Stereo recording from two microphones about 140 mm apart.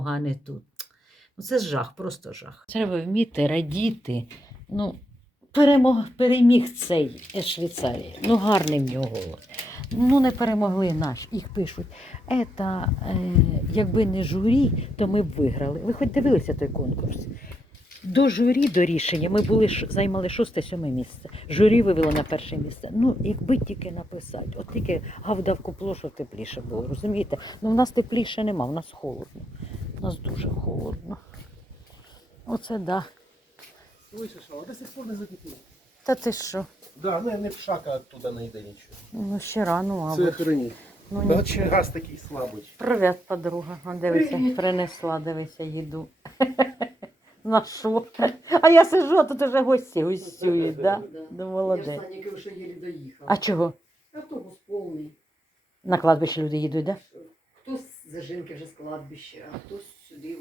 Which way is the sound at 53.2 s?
25° left (ahead or behind).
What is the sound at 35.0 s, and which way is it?
Speech, 90° left.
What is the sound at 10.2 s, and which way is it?
Speech, 25° left (ahead or behind).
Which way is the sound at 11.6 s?
40° left (ahead or behind).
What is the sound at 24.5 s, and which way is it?
Speech, 60° left (ahead or behind).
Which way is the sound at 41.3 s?
90° left.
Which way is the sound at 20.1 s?
40° left (ahead or behind).